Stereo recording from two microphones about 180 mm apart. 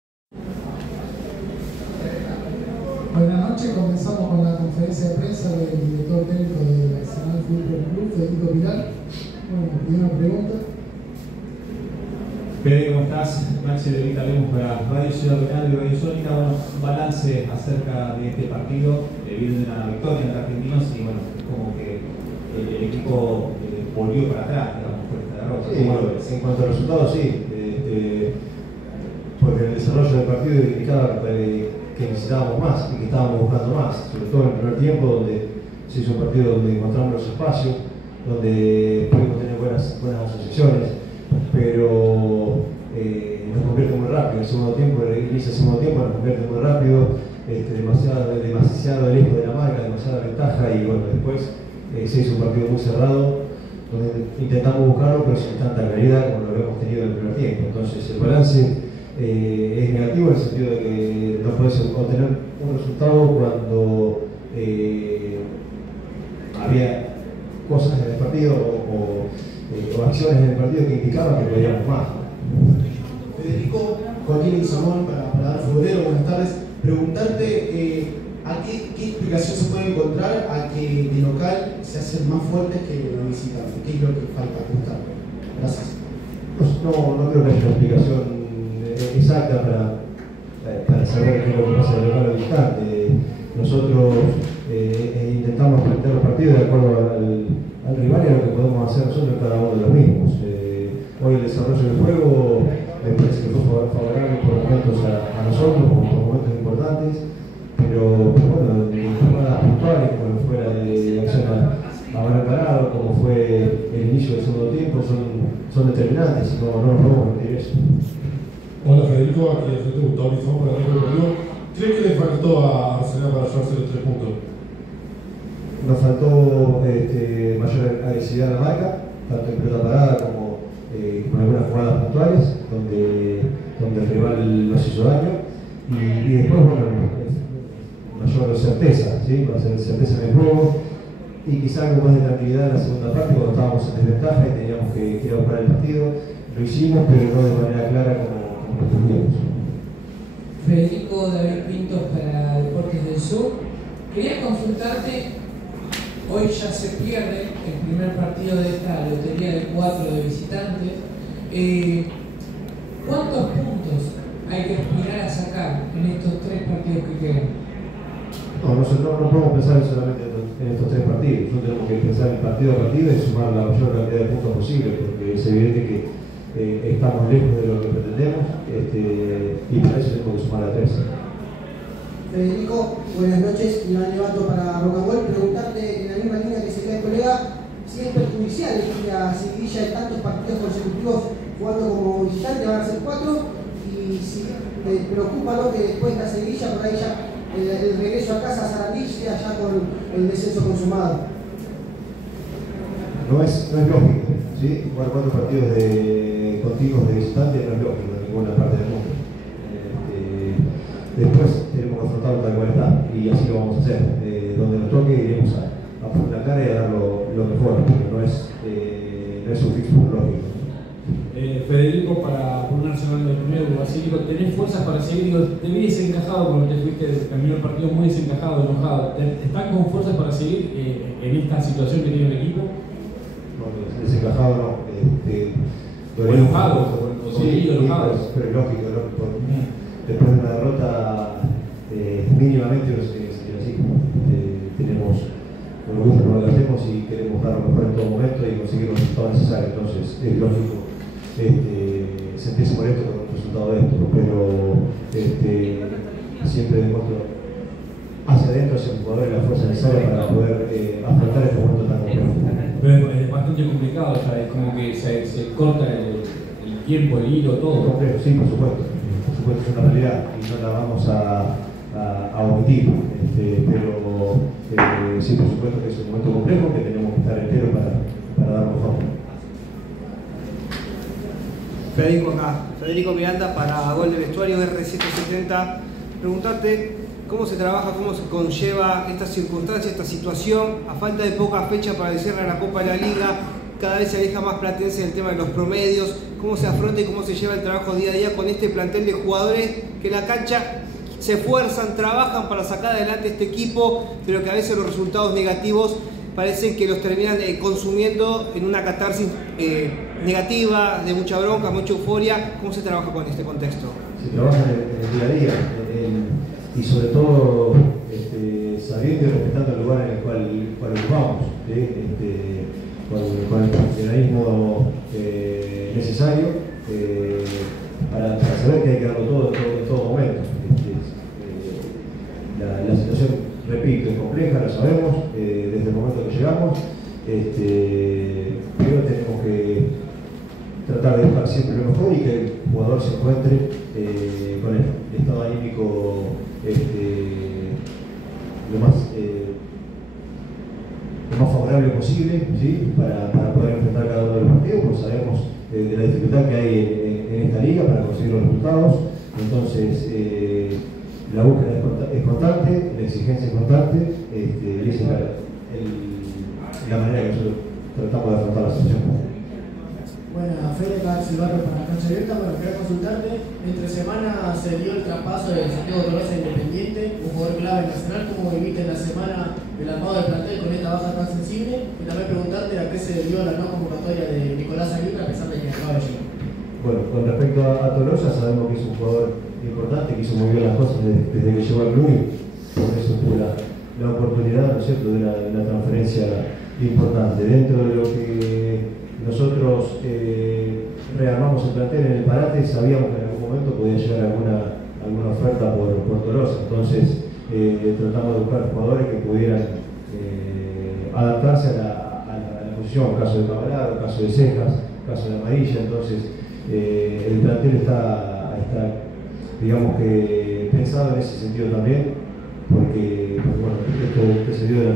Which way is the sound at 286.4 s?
30° right (ahead or behind).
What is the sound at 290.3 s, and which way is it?
A man's voice, 30° right (ahead or behind).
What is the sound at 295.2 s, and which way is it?
A man's voice, 30° right (ahead or behind).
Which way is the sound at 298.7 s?
30° right (ahead or behind).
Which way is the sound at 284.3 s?
30° right (ahead or behind).